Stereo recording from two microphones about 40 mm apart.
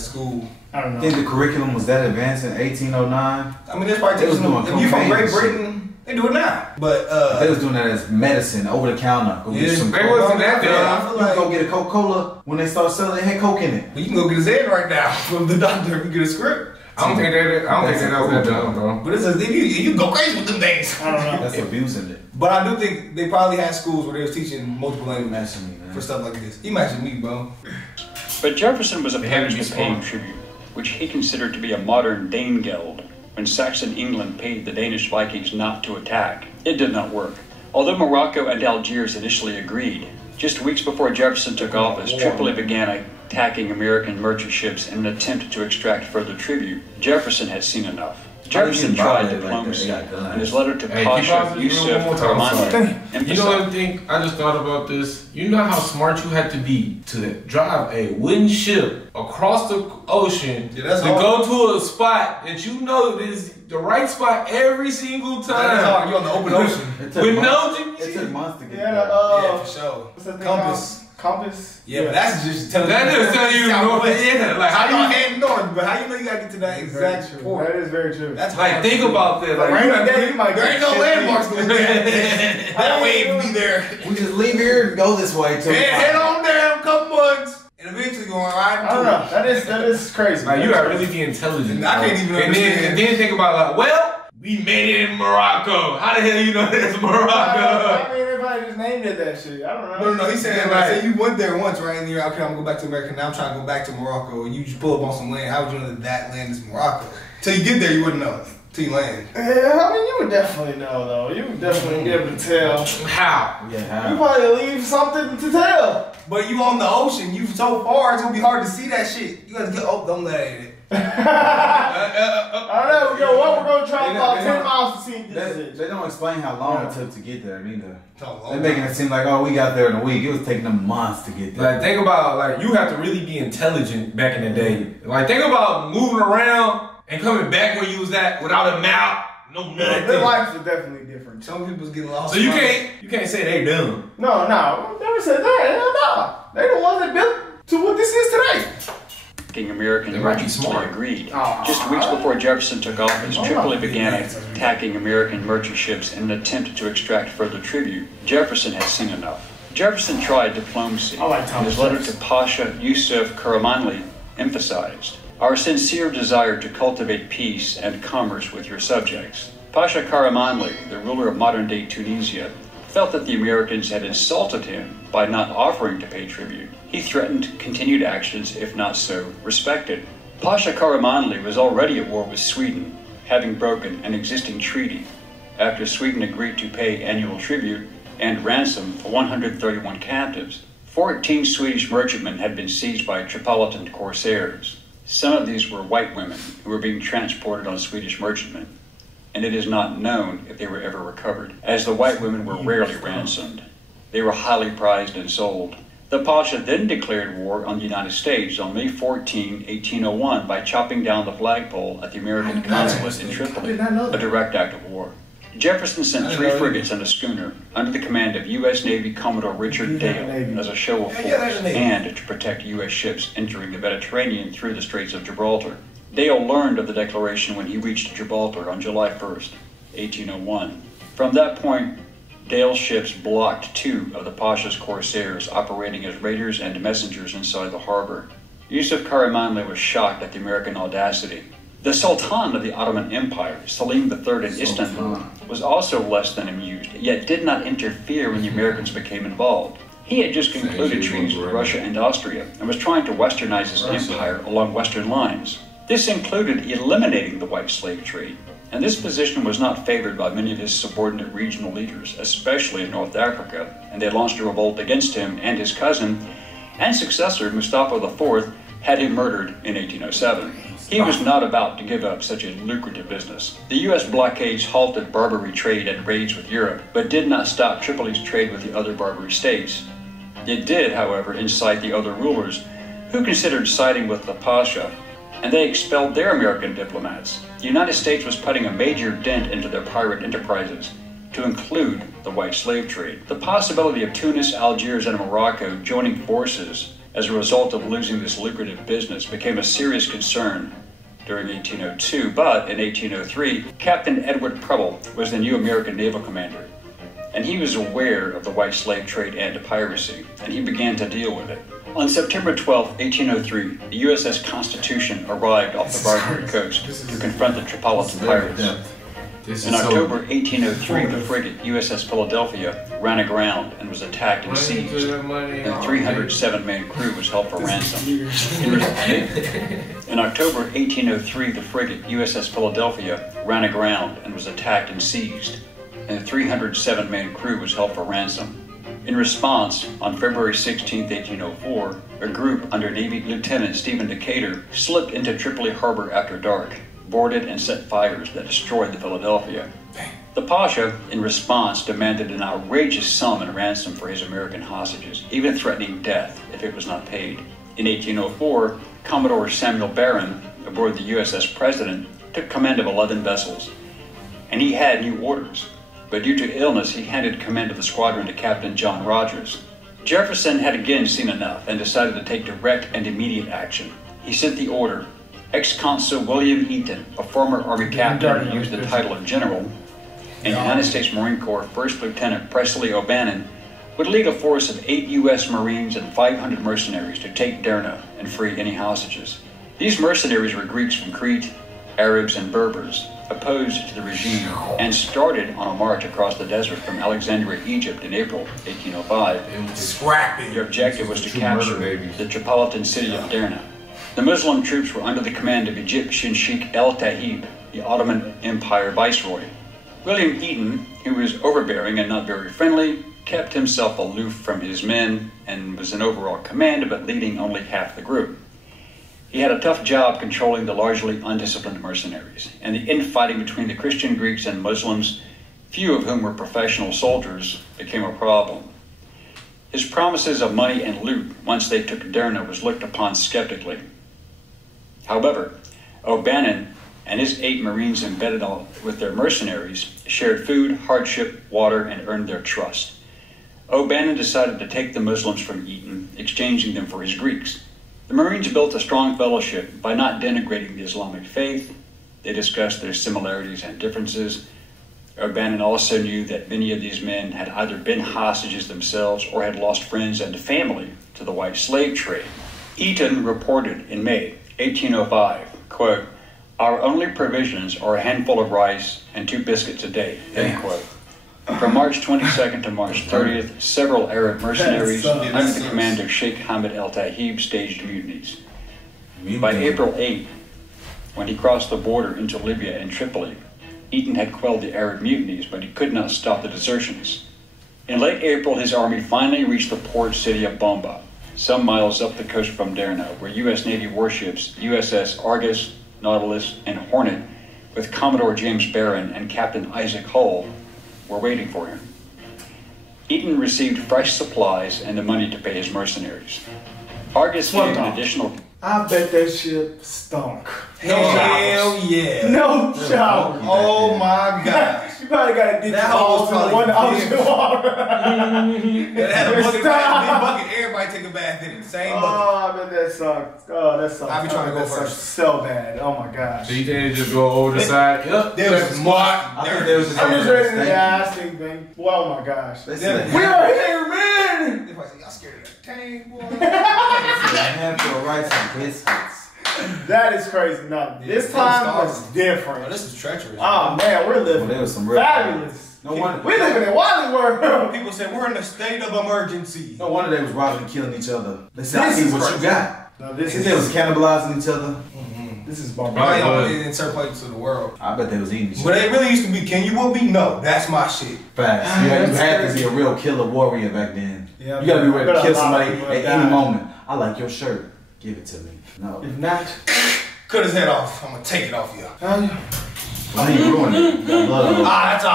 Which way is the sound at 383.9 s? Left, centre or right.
Left.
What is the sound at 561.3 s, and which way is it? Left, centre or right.
Speech, centre.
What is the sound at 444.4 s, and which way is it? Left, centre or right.
A man's voice, centre.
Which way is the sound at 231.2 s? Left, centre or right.
Left.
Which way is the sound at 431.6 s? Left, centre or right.
Left.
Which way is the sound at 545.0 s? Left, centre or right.
Centre.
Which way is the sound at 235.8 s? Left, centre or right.
Centre.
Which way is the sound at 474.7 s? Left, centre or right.
Centre.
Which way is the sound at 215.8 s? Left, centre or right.
Left.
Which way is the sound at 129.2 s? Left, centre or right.
Centre.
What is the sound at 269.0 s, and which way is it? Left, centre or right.
Speech, left.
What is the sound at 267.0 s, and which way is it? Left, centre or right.
Speech, left.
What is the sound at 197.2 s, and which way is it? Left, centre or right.
A man's voice, left.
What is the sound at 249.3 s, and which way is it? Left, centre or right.
A man's voice, left.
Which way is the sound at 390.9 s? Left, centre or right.
Left.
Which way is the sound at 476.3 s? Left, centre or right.
Left.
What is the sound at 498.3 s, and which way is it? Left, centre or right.
Speech, left.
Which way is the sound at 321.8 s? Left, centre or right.
Left.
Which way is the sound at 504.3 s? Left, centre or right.
Left.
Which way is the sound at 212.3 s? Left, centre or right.
Centre.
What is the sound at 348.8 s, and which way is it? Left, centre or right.
Speech, left.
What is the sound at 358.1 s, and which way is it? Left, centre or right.
Speech, centre.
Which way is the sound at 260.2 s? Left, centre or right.
Left.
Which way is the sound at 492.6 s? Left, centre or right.
Centre.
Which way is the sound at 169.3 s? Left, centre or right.
Left.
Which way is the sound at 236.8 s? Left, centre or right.
Left.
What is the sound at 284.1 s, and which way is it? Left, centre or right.
Speech, left.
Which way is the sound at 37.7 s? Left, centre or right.
Left.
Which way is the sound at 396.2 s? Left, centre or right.
Left.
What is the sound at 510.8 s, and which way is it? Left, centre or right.
Speech, centre.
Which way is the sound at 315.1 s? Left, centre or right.
Centre.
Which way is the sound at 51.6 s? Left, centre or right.
Left.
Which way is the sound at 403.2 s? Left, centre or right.
Centre.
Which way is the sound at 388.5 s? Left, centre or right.
Left.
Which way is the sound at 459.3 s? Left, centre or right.
Left.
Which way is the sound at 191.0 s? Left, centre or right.
Left.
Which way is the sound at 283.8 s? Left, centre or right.
Centre.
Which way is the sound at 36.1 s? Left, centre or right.
Centre.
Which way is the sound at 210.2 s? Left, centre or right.
Left.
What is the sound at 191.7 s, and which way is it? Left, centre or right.
A man's voice, left.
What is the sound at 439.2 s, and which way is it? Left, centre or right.
A man's voice, left.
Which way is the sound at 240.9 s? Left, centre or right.
Left.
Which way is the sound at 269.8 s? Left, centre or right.
Left.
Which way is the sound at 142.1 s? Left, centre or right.
Centre.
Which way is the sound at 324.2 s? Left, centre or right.
Left.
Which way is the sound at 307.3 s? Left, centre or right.
Left.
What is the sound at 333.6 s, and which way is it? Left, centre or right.
Speech, left.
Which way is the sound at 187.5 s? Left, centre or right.
Left.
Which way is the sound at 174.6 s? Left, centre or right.
Left.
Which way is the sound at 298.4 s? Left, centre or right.
Centre.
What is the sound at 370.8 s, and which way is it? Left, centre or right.
A man's voice, left.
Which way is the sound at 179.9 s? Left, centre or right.
Centre.